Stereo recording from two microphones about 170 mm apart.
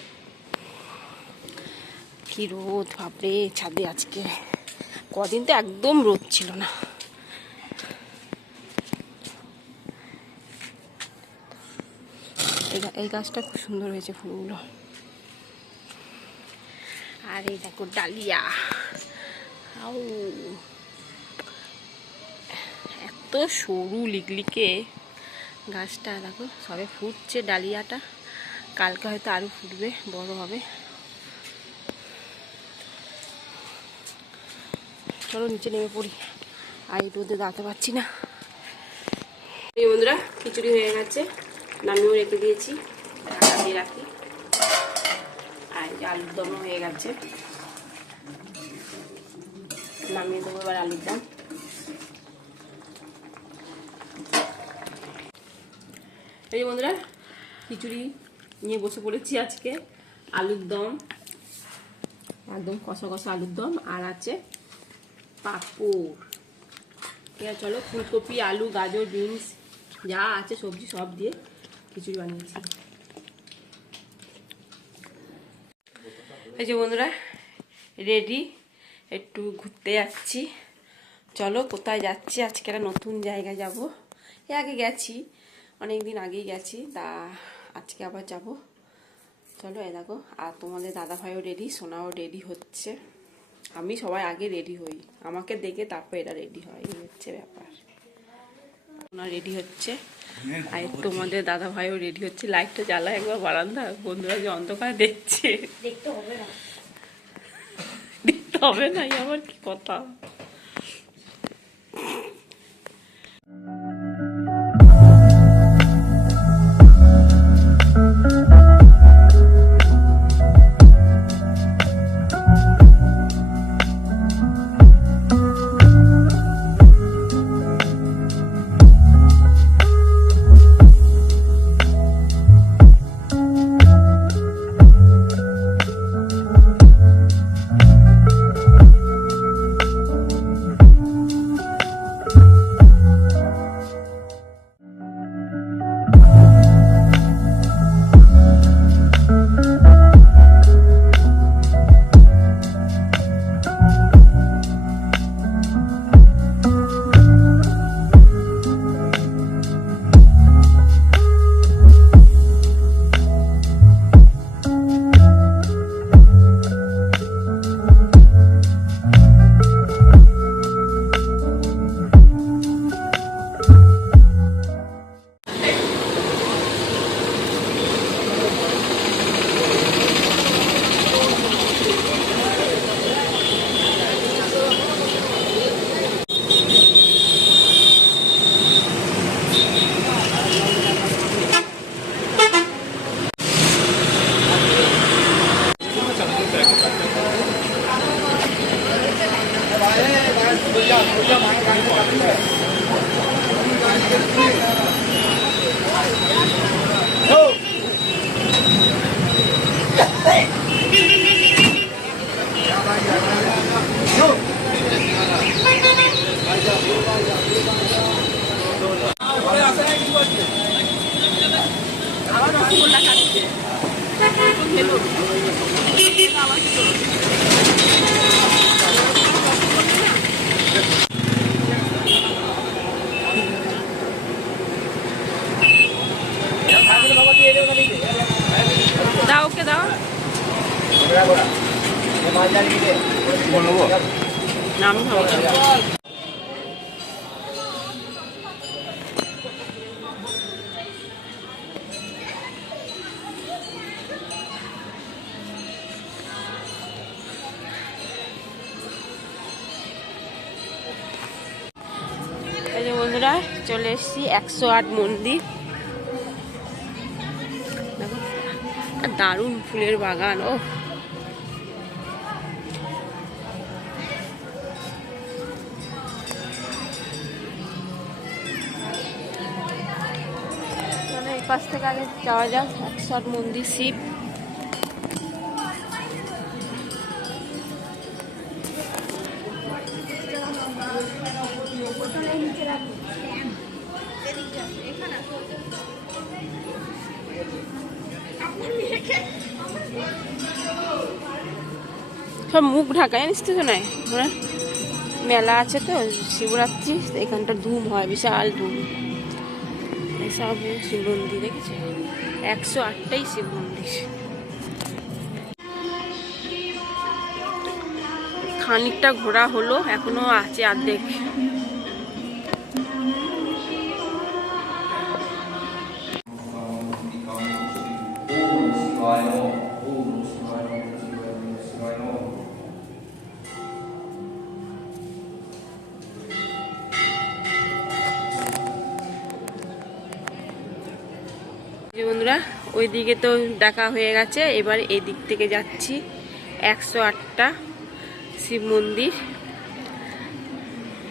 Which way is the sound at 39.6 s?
5° left (ahead or behind).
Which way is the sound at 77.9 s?
5° right (ahead or behind).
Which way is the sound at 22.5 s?
Centre (ahead or behind).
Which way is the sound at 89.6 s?
5° right (ahead or behind).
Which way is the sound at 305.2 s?
15° right (ahead or behind).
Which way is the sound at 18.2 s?
5° left (ahead or behind).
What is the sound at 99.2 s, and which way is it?
A woman's voice, centre (ahead or behind).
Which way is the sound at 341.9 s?
5° right (ahead or behind).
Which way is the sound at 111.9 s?
Centre (ahead or behind).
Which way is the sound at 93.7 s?
5° right (ahead or behind).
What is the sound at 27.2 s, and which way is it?
Speech, centre (ahead or behind).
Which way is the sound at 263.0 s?
Centre (ahead or behind).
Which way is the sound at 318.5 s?
20° right (ahead or behind).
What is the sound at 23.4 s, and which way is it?
Speech, centre (ahead or behind).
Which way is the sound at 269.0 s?
Centre (ahead or behind).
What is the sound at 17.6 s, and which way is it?
Speech, 15° left (ahead or behind).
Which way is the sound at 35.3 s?
Centre (ahead or behind).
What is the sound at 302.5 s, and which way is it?
Speech, 5° right (ahead or behind).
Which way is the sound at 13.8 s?
5° right (ahead or behind).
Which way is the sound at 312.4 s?
10° right (ahead or behind).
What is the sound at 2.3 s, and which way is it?
Speech, 15° right (ahead or behind).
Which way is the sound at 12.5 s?
5° right (ahead or behind).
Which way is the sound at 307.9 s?
30° right (ahead or behind).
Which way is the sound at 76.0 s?
Centre (ahead or behind).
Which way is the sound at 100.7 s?
10° right (ahead or behind).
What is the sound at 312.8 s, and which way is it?
Speech, centre (ahead or behind).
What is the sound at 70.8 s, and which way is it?
Speech, centre (ahead or behind).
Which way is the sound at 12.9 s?
20° right (ahead or behind).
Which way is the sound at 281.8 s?
20° right (ahead or behind).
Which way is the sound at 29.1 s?
10° right (ahead or behind).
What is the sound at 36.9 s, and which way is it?
Speech, 20° right (ahead or behind).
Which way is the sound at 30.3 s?
Centre (ahead or behind).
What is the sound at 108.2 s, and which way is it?
A woman's voice, 10° right (ahead or behind).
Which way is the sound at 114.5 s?
Centre (ahead or behind).